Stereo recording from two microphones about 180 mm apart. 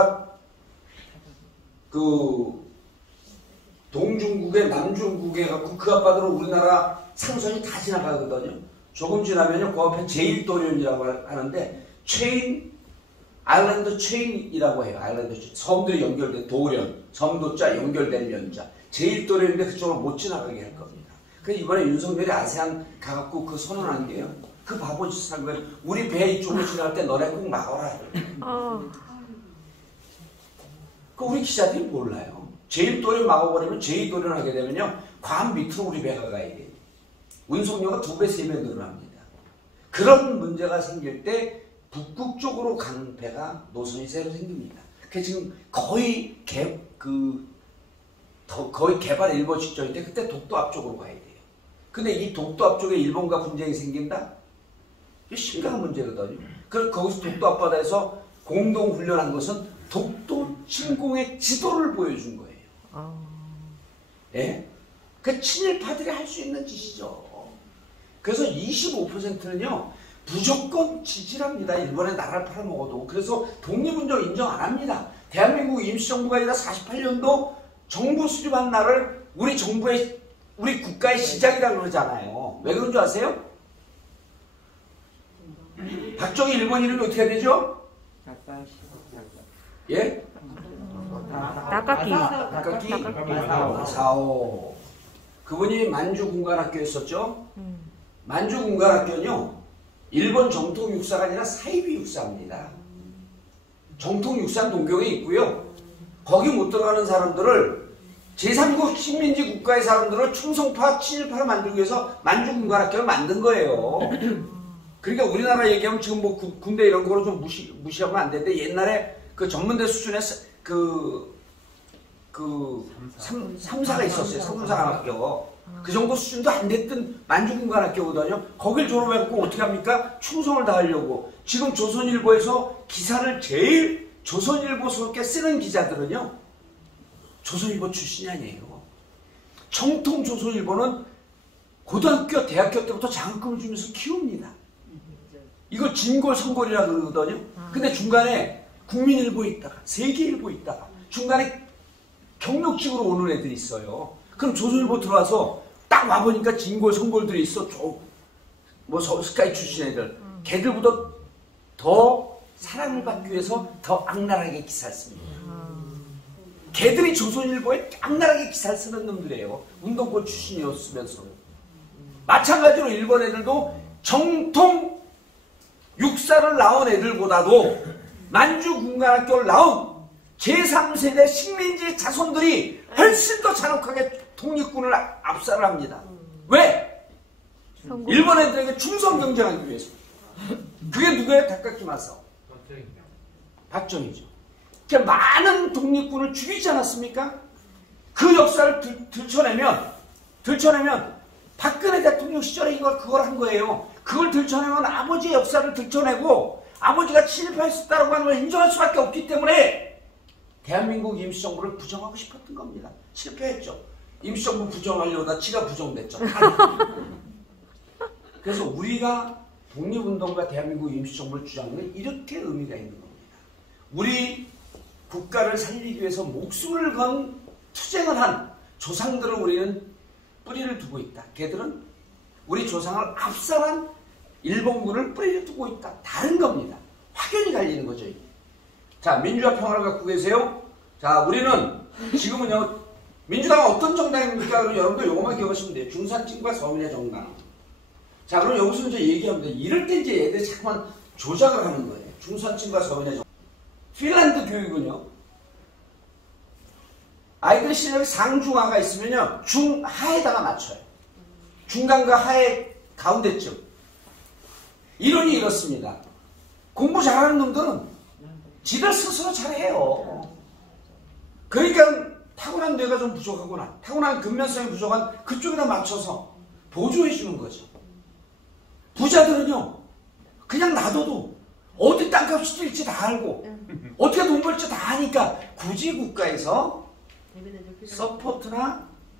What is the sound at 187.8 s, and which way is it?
A man's voice, 10° right (ahead or behind).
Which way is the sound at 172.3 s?
10° right (ahead or behind).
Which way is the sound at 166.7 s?
Centre (ahead or behind).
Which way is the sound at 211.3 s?
15° right (ahead or behind).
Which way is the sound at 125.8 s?
Centre (ahead or behind).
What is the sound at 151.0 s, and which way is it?
A woman's voice, 5° right (ahead or behind).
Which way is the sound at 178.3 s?
5° right (ahead or behind).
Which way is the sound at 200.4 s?
15° right (ahead or behind).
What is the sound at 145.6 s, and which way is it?
A man's voice, 10° right (ahead or behind).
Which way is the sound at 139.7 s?
Centre (ahead or behind).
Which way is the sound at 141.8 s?
Centre (ahead or behind).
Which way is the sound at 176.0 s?
Centre (ahead or behind).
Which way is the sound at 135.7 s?
5° right (ahead or behind).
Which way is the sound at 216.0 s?
15° right (ahead or behind).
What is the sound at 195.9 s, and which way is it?
Speech, 20° right (ahead or behind).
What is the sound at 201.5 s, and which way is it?
Speech, 15° right (ahead or behind).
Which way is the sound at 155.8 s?
Centre (ahead or behind).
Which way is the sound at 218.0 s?
15° right (ahead or behind).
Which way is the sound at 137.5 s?
5° right (ahead or behind).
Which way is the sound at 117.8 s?
Centre (ahead or behind).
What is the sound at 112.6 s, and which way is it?
Speech, centre (ahead or behind).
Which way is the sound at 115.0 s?
Centre (ahead or behind).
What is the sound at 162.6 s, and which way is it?
A woman's voice, 10° right (ahead or behind).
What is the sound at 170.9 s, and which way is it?
A woman's voice, 5° right (ahead or behind).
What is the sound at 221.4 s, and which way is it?
Speech, 15° right (ahead or behind).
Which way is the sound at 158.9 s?
10° right (ahead or behind).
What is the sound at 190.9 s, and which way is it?
A man's voice, 15° right (ahead or behind).